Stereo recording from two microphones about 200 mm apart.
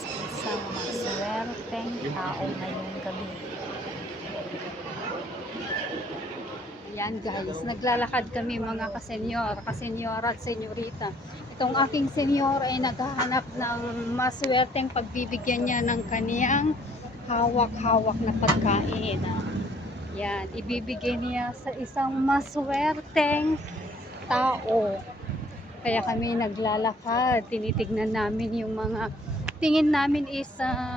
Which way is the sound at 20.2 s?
5° left (ahead or behind).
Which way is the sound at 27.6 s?
Centre (ahead or behind).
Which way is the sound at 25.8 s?
10° left (ahead or behind).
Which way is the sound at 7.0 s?
20° left (ahead or behind).